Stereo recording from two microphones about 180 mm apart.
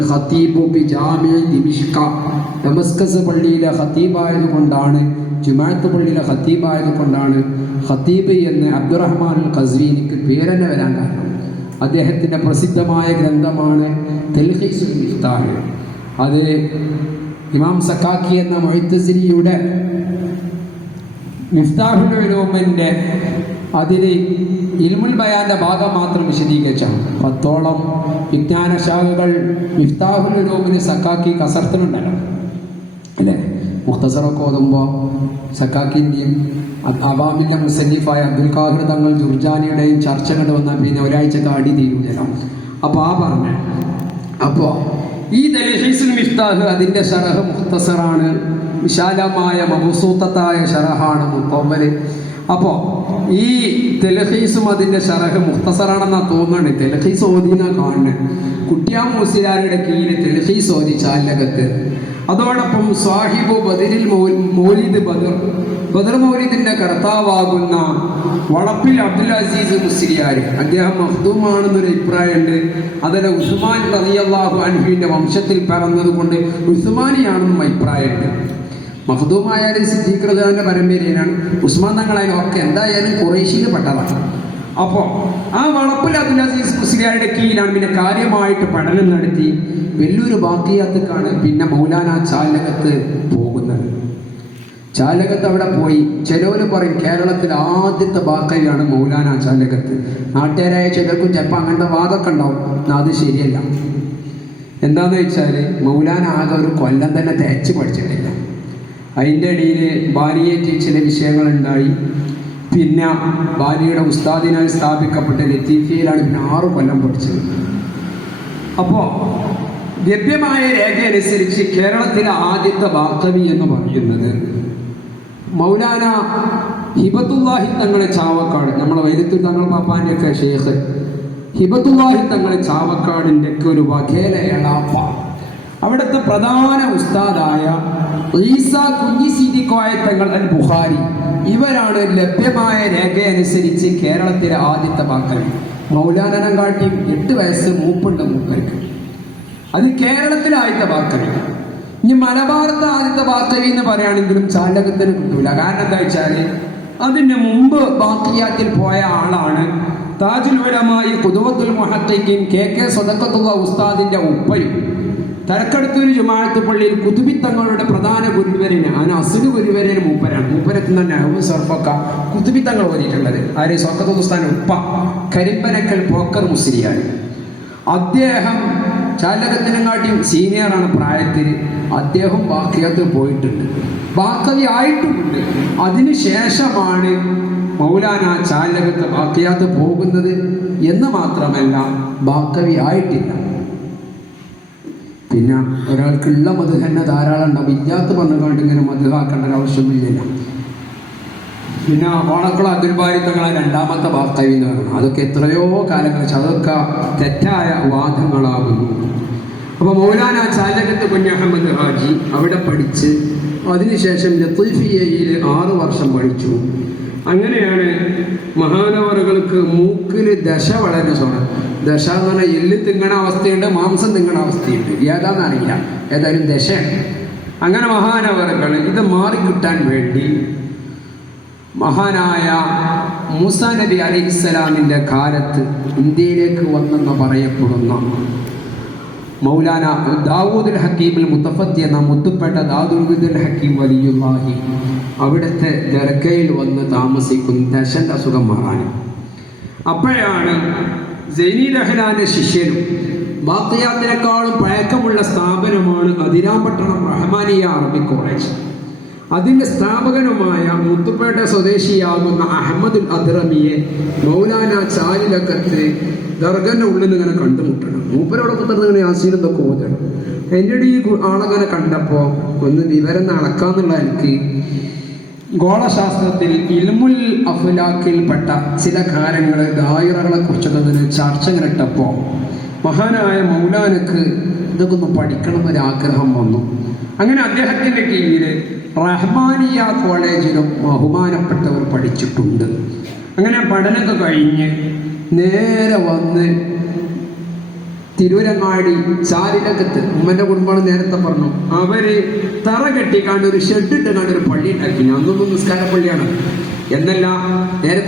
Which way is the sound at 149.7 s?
25° left (ahead or behind).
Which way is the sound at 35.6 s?
30° left (ahead or behind).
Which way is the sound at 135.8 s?
30° left (ahead or behind).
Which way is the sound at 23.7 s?
35° left (ahead or behind).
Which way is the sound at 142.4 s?
25° left (ahead or behind).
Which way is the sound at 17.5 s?
25° left (ahead or behind).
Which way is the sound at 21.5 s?
35° left (ahead or behind).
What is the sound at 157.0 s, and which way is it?
A man's voice, 30° left (ahead or behind).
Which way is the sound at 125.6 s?
30° left (ahead or behind).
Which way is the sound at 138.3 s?
30° left (ahead or behind).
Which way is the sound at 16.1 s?
30° left (ahead or behind).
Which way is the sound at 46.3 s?
25° left (ahead or behind).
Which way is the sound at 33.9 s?
30° left (ahead or behind).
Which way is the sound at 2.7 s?
30° left (ahead or behind).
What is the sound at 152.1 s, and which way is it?
A man's voice, 30° left (ahead or behind).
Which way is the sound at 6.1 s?
35° left (ahead or behind).